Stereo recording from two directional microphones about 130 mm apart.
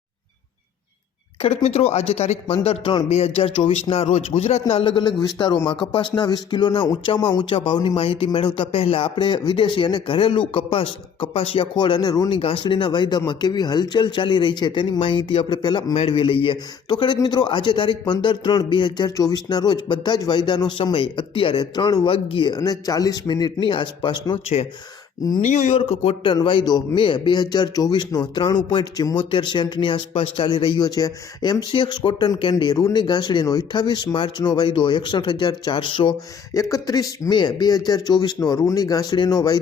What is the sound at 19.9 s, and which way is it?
Speech, 35° left (ahead or behind).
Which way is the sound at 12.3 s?
45° left (ahead or behind).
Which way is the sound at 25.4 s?
65° left (ahead or behind).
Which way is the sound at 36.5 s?
25° left (ahead or behind).